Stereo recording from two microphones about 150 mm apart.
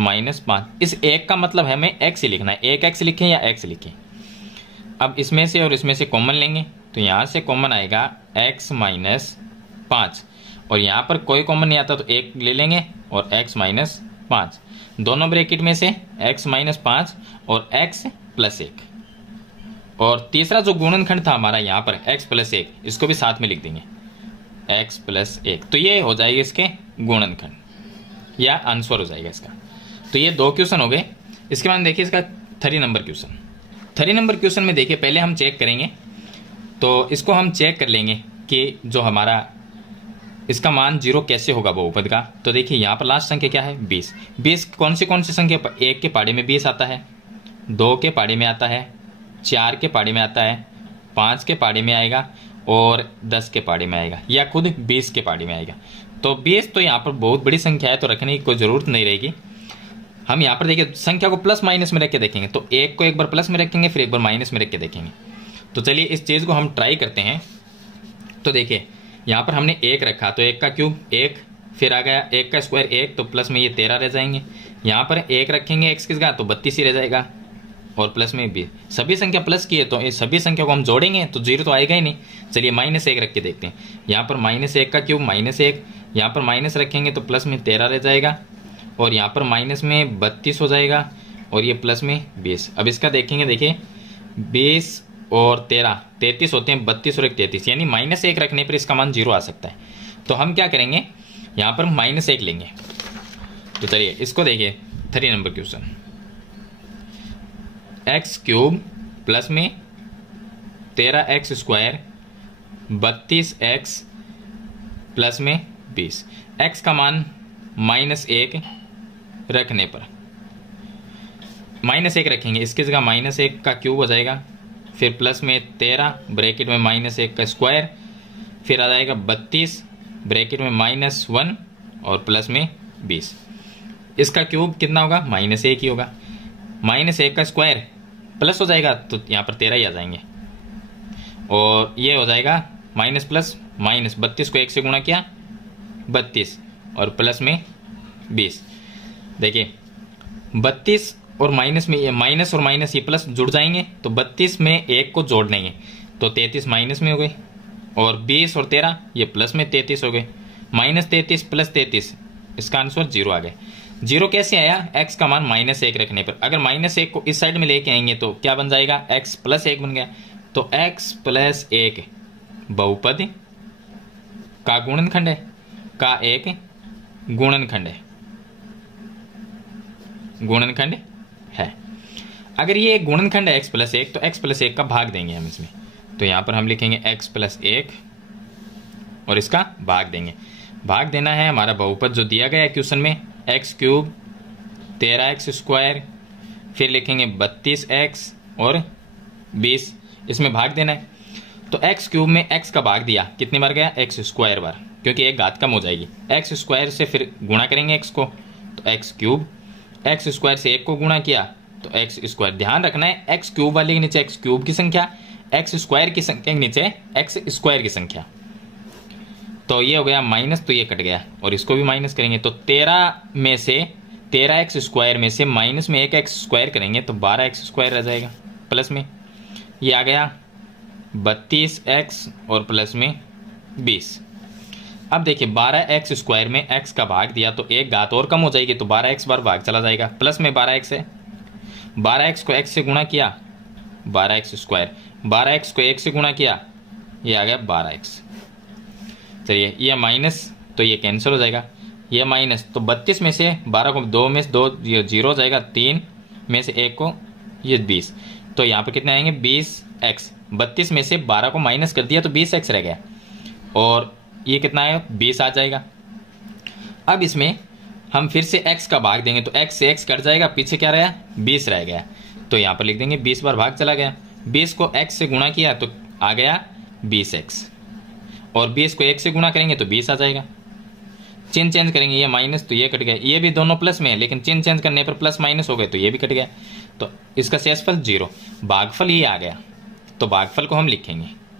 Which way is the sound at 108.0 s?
55° right (ahead or behind).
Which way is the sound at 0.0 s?
40° right (ahead or behind).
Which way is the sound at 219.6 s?
45° right (ahead or behind).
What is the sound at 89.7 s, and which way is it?
Speech, 50° right (ahead or behind).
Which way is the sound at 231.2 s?
40° right (ahead or behind).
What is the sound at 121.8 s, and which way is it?
A man's voice, 55° right (ahead or behind).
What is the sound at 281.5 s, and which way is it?
Speech, 40° right (ahead or behind).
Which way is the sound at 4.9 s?
40° right (ahead or behind).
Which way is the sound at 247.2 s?
40° right (ahead or behind).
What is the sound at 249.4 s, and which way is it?
Speech, 45° right (ahead or behind).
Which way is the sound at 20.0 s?
35° right (ahead or behind).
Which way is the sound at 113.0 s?
50° right (ahead or behind).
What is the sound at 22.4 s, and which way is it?
Speech, 45° right (ahead or behind).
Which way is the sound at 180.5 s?
55° right (ahead or behind).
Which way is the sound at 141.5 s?
50° right (ahead or behind).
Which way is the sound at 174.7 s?
50° right (ahead or behind).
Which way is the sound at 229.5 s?
40° right (ahead or behind).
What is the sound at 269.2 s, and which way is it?
Speech, 40° right (ahead or behind).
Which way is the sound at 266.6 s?
45° right (ahead or behind).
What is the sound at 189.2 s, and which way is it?
A man's voice, 55° right (ahead or behind).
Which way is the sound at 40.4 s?
55° right (ahead or behind).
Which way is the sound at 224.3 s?
40° right (ahead or behind).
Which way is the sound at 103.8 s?
40° right (ahead or behind).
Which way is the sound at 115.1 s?
50° right (ahead or behind).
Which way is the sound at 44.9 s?
50° right (ahead or behind).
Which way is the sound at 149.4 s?
50° right (ahead or behind).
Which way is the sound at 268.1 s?
45° right (ahead or behind).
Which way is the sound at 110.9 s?
50° right (ahead or behind).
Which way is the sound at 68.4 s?
55° right (ahead or behind).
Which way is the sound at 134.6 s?
55° right (ahead or behind).